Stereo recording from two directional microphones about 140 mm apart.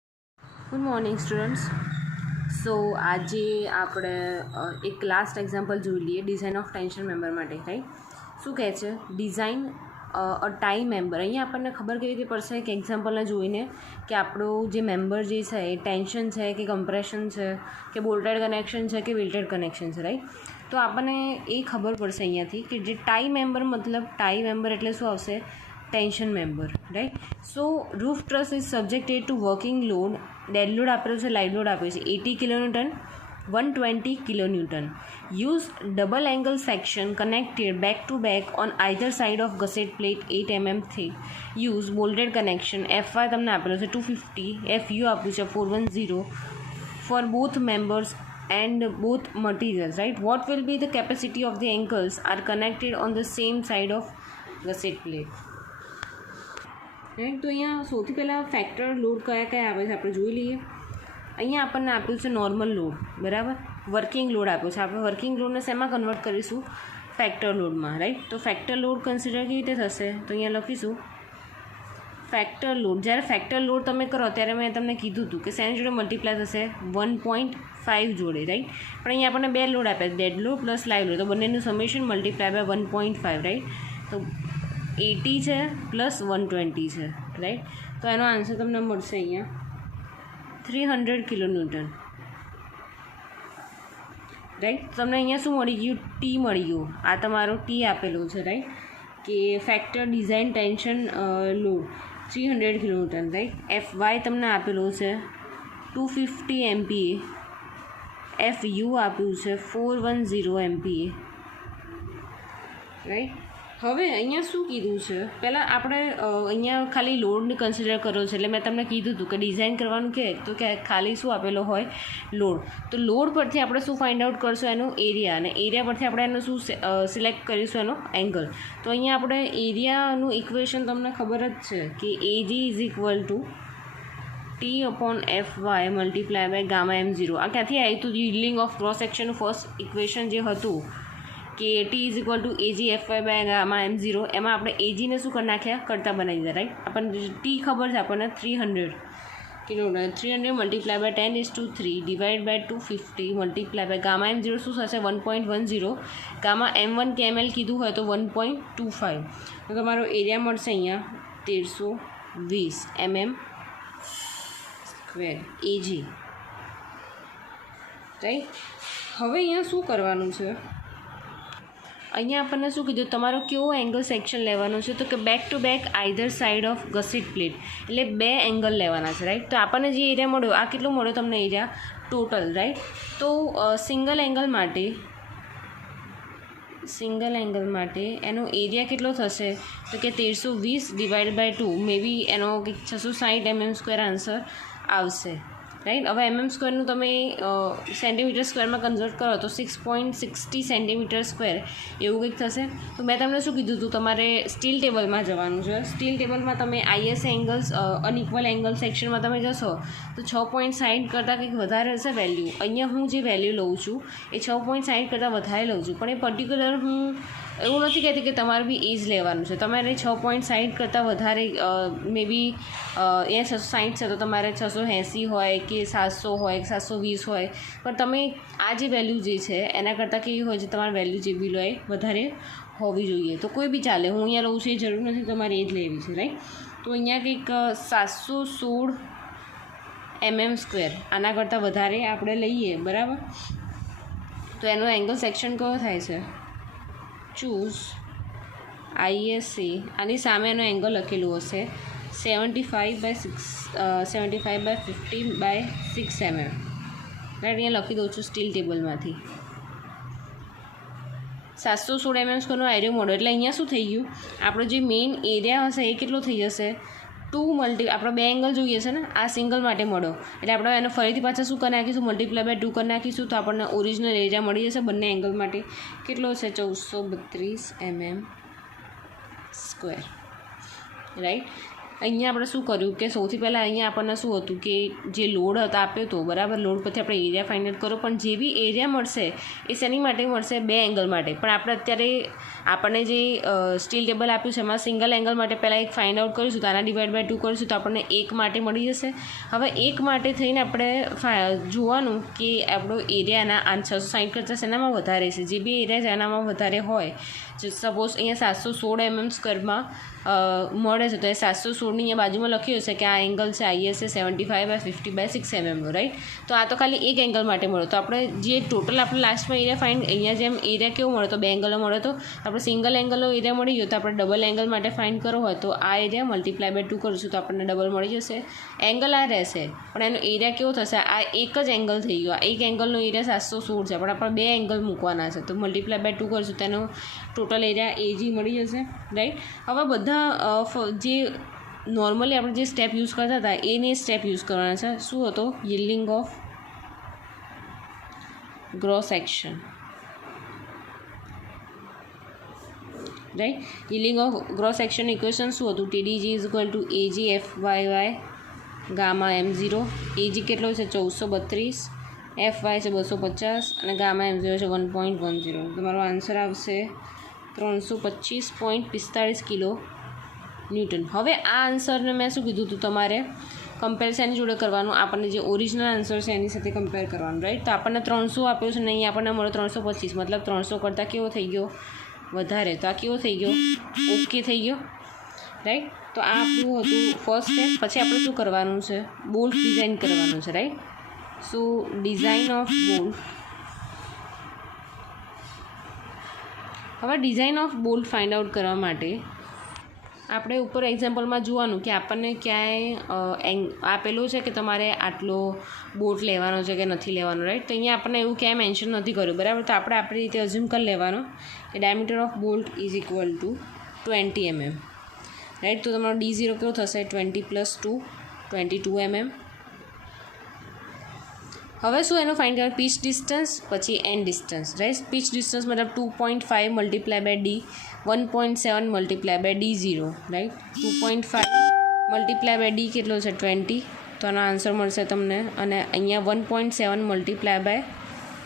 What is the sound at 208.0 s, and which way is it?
A woman's voice, 50° left (ahead or behind).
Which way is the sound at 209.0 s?
25° left (ahead or behind).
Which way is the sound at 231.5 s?
45° left (ahead or behind).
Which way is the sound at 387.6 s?
20° left (ahead or behind).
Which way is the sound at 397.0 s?
15° left (ahead or behind).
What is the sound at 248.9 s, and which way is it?
A woman's voice, 35° left (ahead or behind).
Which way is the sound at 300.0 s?
15° left (ahead or behind).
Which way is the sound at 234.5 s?
45° left (ahead or behind).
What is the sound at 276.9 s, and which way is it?
Speech, 20° left (ahead or behind).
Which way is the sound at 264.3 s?
45° left (ahead or behind).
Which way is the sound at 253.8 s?
30° left (ahead or behind).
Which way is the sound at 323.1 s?
25° left (ahead or behind).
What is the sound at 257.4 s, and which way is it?
A woman's voice, 30° left (ahead or behind).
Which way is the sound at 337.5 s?
50° left (ahead or behind).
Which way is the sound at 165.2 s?
35° left (ahead or behind).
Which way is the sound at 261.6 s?
20° left (ahead or behind).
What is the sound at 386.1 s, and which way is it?
Speech, 50° left (ahead or behind).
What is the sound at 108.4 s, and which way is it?
Speech, 15° left (ahead or behind).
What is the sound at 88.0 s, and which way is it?
A woman's voice, 35° left (ahead or behind).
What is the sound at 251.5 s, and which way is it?
A woman's voice, 35° left (ahead or behind).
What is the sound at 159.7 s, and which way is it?
Speech, 40° left (ahead or behind).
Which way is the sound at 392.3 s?
20° left (ahead or behind).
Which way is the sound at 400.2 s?
25° left (ahead or behind).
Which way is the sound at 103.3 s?
20° left (ahead or behind).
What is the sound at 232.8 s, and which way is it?
A woman's voice, 15° left (ahead or behind).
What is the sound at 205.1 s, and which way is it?
A woman's voice, 45° left (ahead or behind).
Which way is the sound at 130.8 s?
40° left (ahead or behind).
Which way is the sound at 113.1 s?
25° left (ahead or behind).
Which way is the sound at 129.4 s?
35° left (ahead or behind).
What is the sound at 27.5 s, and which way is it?
A woman's voice, 15° left (ahead or behind).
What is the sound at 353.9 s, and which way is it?
Speech, 40° left (ahead or behind).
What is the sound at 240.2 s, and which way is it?
A woman's voice, 30° left (ahead or behind).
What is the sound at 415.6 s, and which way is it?
A woman's voice, 30° left (ahead or behind).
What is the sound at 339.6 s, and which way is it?
A woman's voice, 25° left (ahead or behind).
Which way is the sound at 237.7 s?
25° left (ahead or behind).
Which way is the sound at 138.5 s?
5° left (ahead or behind).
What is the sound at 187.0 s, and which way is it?
A woman's voice, 20° left (ahead or behind).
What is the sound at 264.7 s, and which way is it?
A woman's voice, 25° left (ahead or behind).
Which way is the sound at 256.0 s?
55° left (ahead or behind).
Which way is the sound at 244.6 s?
25° left (ahead or behind).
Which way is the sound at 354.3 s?
20° left (ahead or behind).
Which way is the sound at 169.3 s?
30° left (ahead or behind).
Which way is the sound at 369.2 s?
15° left (ahead or behind).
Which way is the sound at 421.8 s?
20° left (ahead or behind).